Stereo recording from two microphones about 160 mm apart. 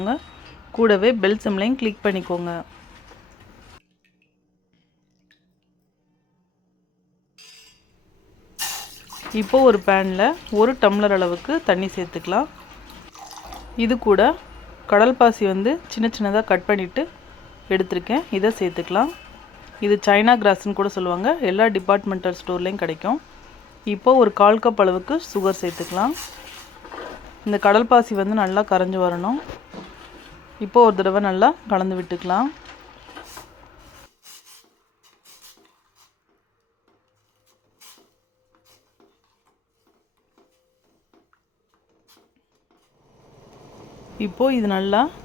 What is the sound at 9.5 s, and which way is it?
Speech, 30° left (ahead or behind).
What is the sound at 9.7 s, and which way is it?
Speech, 10° left (ahead or behind).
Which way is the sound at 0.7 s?
5° left (ahead or behind).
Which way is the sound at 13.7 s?
10° left (ahead or behind).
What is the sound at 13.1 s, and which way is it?
Drip, 5° right (ahead or behind).